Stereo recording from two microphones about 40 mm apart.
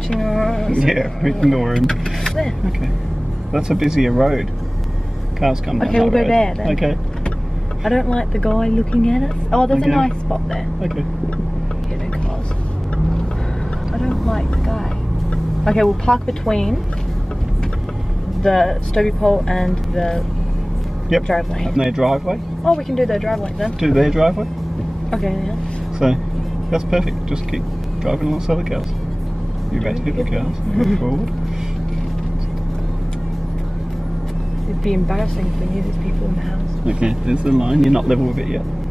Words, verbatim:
Yeah, ignore him. There. Okay. That's a busier road. Cars come down. Okay, we'll go there then. Okay. I don't like the guy looking at us. Oh, there's okay. a nice spot there. Okay. Yeah, no cars. I don't like the guy. Okay, we'll park between the Stobie Pole and the yep. driveway. And their driveway? Oh, we can do their driveway then. Do their driveway? Okay, yeah. So, that's perfect. Just keep driving alongside the cars. You about to hit the cars. Move forward. It'd be embarrassing if we knew there's people in the house. Okay, there's the line. You're not level with it yet.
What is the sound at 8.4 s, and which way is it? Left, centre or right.
Speech, centre.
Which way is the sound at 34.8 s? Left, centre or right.
Centre.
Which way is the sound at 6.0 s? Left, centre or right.
Centre.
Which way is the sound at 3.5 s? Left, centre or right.
Centre.